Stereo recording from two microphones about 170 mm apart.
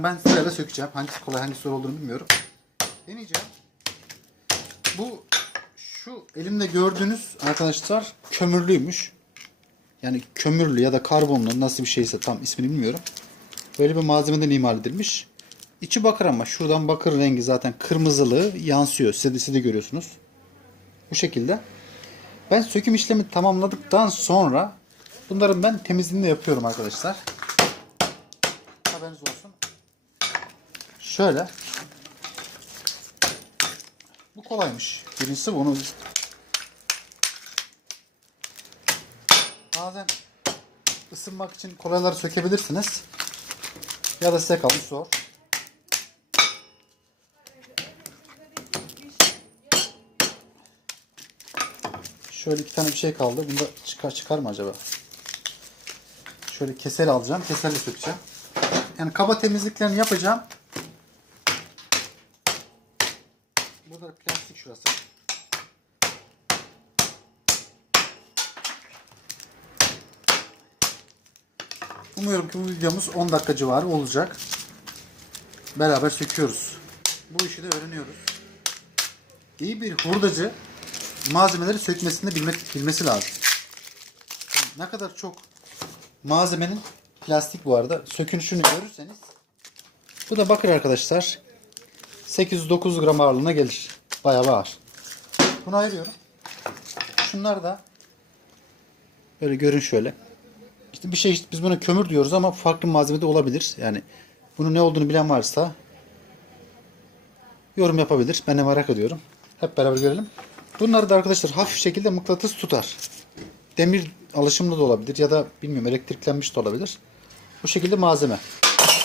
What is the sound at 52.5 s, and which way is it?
Speech, 10° left (ahead or behind).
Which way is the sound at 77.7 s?
5° right (ahead or behind).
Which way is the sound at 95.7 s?
20° left (ahead or behind).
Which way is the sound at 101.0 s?
30° left (ahead or behind).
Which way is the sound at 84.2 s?
5° left (ahead or behind).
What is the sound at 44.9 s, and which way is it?
Speech, 20° left (ahead or behind).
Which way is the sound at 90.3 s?
45° left (ahead or behind).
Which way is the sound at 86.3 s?
40° left (ahead or behind).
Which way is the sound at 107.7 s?
45° left (ahead or behind).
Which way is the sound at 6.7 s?
25° left (ahead or behind).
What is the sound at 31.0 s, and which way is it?
Squish, 25° left (ahead or behind).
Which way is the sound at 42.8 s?
5° right (ahead or behind).